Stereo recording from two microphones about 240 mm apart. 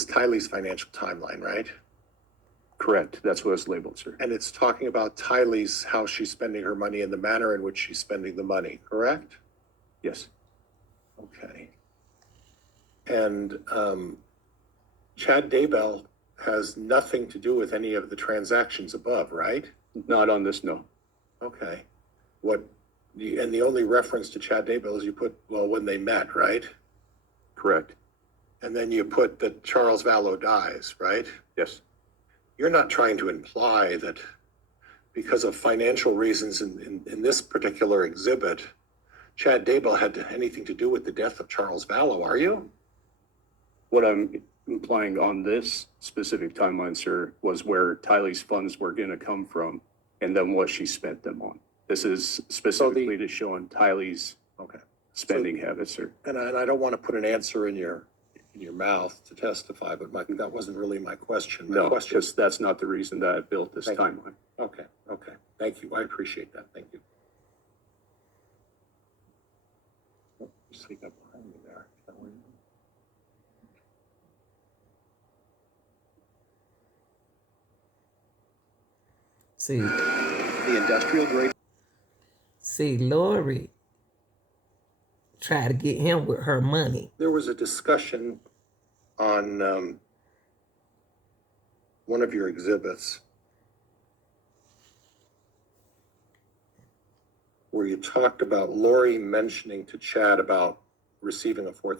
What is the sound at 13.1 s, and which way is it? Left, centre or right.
Speech, right.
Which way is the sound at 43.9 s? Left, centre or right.
Right.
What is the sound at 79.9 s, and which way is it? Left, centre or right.
Speech, right.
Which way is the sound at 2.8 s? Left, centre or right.
Right.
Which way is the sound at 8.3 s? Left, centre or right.
Right.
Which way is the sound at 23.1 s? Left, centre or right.
Right.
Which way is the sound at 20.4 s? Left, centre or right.
Right.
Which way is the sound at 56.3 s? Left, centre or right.
Right.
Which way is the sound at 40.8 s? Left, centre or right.
Right.